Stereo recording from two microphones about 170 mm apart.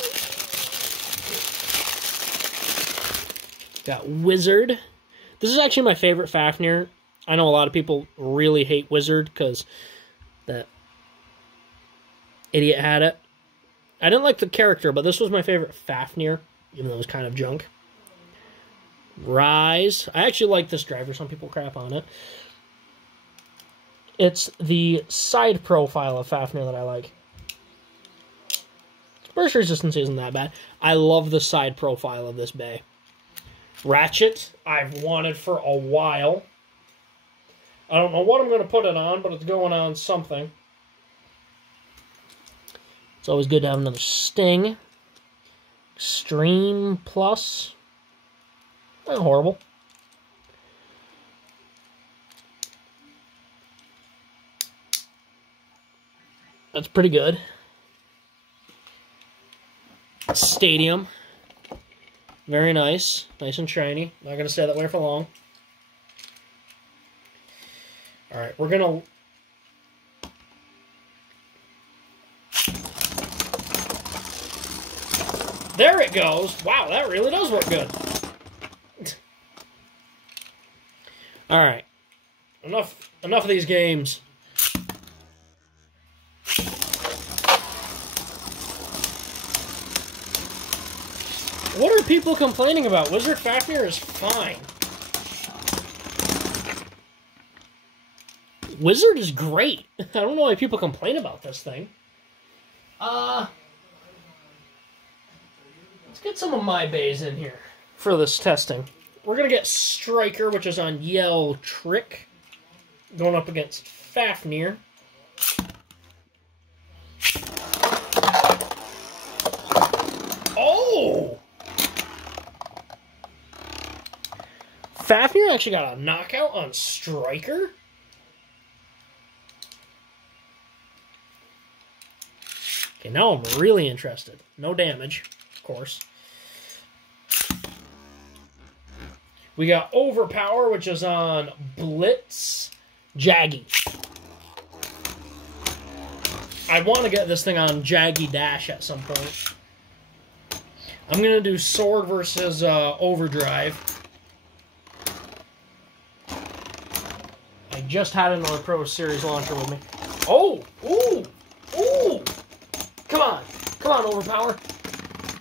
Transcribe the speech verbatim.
Got Wizard. This is actually my favorite Fafnir. I know a lot of people really hate Wizard because that idiot had it. I didn't like the character, but this was my favorite Fafnir, even though it was kind of junk. Rise. I actually like this driver. Some people crap on it. It's the side profile of Fafnir that I like. Burst resistance isn't that bad. I love the side profile of this bay. Ratchet, I've wanted for a while. I don't know what I'm going to put it on, but it's going on something. It's always good to have another Sting. Extreme Plus. Not horrible. That's pretty good. Stadium. Very nice. Nice and shiny. Not going to stay that way for long. Alright, we're going to... There it goes. Wow, that really does work good. Alright. Enough, enough of these games. What are people complaining about? Wizard Fafnir is fine. Wizard is great. I don't know why people complain about this thing. Uh, let's get some of my bays in here for this testing. We're going to get Striker, which is on Yell Trick, going up against Fafnir. Oh! Fafnir actually got a knockout on Striker? Okay, now I'm really interested. No damage, of course. We got Overpower, which is on Blitz Jaggy. I want to get this thing on Jaggy Dash at some point. I'm going to do Sword versus uh, Overdrive. I just had another Pro Series launcher with me. Oh! Ooh! Ooh! Come on! Come on, Overpower!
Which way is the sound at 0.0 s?
5° left (ahead or behind).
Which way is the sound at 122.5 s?
20° left (ahead or behind).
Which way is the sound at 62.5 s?
40° right (ahead or behind).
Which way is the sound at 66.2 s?
65° right (ahead or behind).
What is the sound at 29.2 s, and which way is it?
Speech, 30° right (ahead or behind).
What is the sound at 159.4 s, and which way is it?
Sewing machine, 5° left (ahead or behind).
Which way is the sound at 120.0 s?
5° right (ahead or behind).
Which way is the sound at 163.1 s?
15° right (ahead or behind).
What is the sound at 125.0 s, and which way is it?
Speech, 15° right (ahead or behind).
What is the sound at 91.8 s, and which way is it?
Speech, 45° right (ahead or behind).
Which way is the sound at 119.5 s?
20° left (ahead or behind).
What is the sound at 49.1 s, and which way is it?
Speech, 30° right (ahead or behind).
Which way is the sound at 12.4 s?
55° right (ahead or behind).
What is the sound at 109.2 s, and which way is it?
Speech, 45° right (ahead or behind).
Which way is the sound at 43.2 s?
35° right (ahead or behind).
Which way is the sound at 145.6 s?
5° left (ahead or behind).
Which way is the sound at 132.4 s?
70° right (ahead or behind).